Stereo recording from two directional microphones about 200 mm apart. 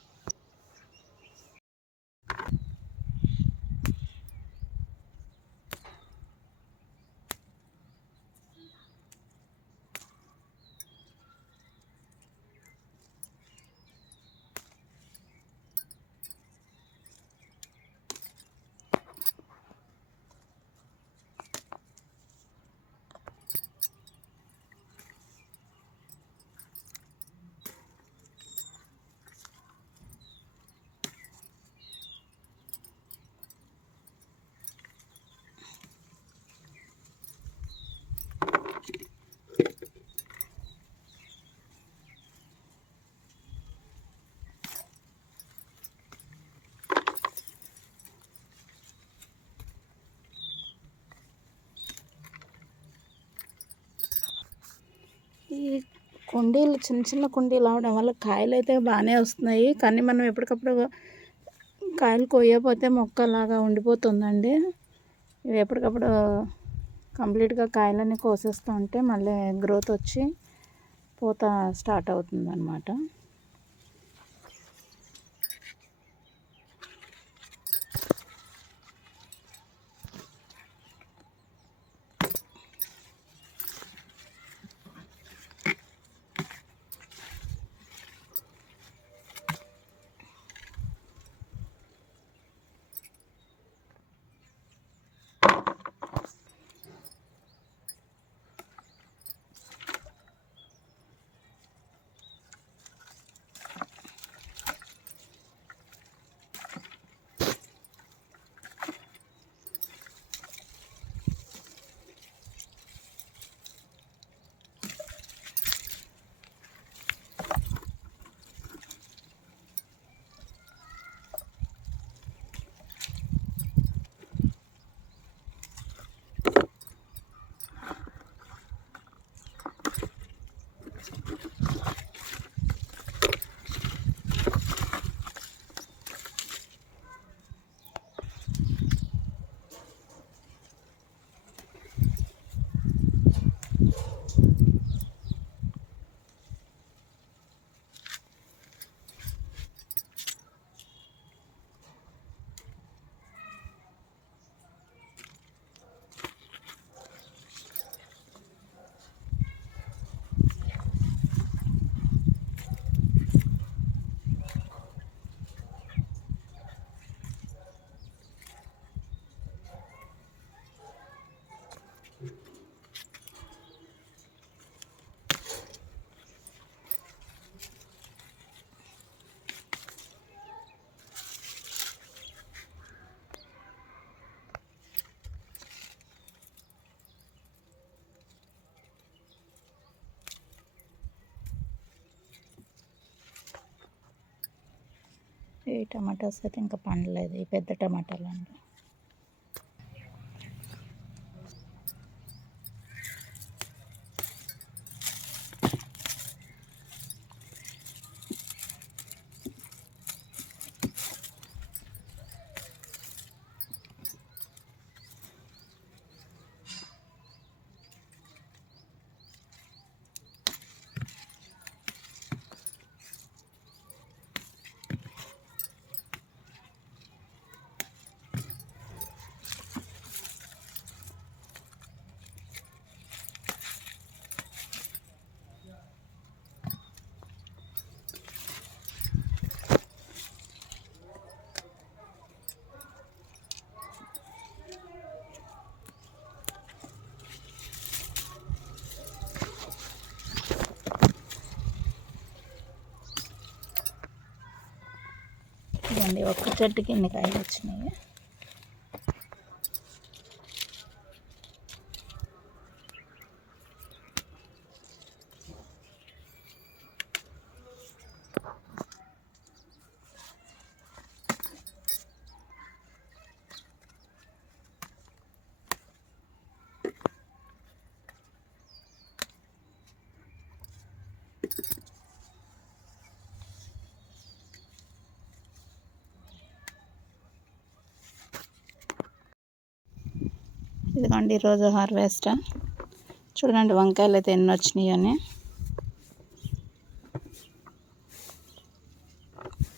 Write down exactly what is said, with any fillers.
ఈ కుండీలు చిన్న చిన్న కుండీలు అవడం వల్ల కాయలు అయితే బాగానే వస్తున్నాయి, కానీ మనం ఎప్పటికప్పుడు కాయలు కోయకపోతే మొక్కలాగా ఉండిపోతుందండి. ఇవి ఎప్పటికప్పుడు కంప్లీట్గా కాయలన్నీ కోసేస్తూ ఉంటే మళ్ళీ గ్రోత్ వచ్చి పూత స్టార్ట్ అవుతుంది అన్నమాట. ఈ టమాటాస్ అయితే ఇంకా పండలేదు, ఈ పెద్ద టమాటాలు అండి. ఇదండి ఒక్క చెట్టుకి ఎన్ని కాయలు వచ్చినాయి. ఇదిగోండి ఈరోజు హార్వెస్ట్. చూడండి వంకాయలు అయితే ఎన్ని వచ్చినాయి అని.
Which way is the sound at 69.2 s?
Centre (ahead or behind).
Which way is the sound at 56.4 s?
20° right (ahead or behind).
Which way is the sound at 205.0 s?
20° left (ahead or behind).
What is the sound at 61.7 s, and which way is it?
A woman's voice, 15° right (ahead or behind).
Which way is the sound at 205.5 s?
10° left (ahead or behind).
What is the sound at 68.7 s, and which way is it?
Speech, centre (ahead or behind).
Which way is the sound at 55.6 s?
25° right (ahead or behind).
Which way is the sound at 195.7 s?
15° right (ahead or behind).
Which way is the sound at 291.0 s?
Centre (ahead or behind).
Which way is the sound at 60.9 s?
90° right.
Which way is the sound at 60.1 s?
90° right.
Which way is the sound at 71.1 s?
10° right (ahead or behind).